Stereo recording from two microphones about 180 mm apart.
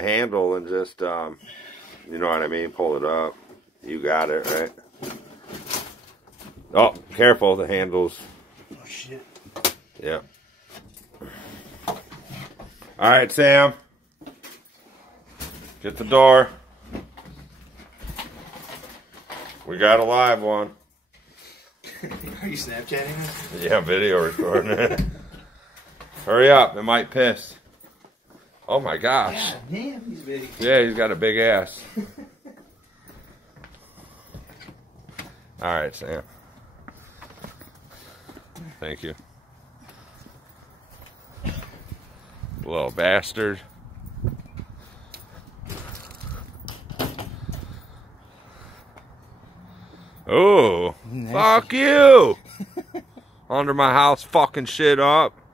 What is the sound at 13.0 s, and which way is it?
Speech, 10° right (ahead or behind).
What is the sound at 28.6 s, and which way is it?
Speech, 10° right (ahead or behind).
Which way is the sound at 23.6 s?
5° right (ahead or behind).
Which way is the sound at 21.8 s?
65° left (ahead or behind).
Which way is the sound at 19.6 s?
5° right (ahead or behind).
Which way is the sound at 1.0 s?
10° left (ahead or behind).